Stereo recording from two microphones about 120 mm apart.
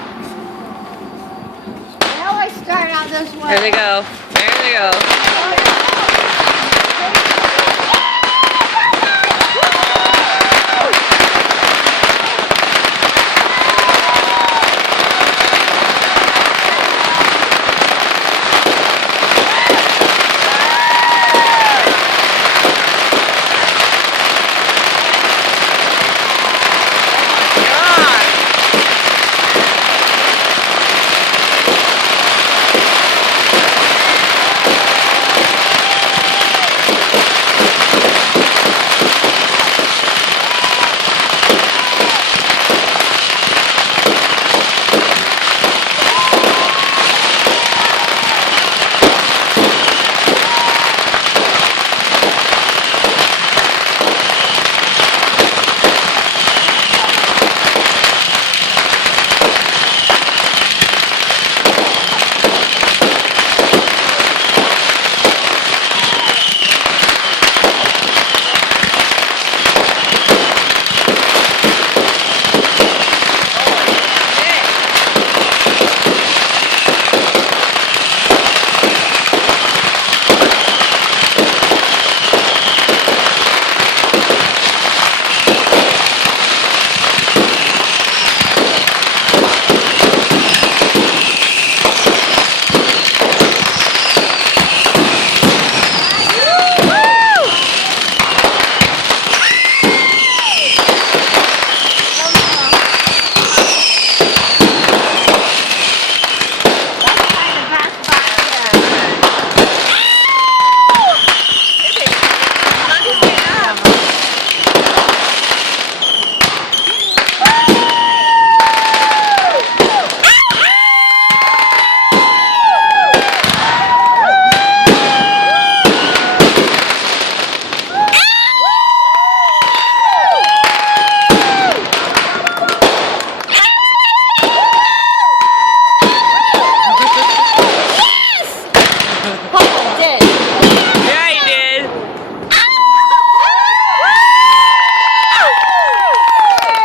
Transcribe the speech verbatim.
I always start out this way. There they go. There they go.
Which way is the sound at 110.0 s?
55° right (ahead or behind).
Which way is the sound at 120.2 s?
45° right (ahead or behind).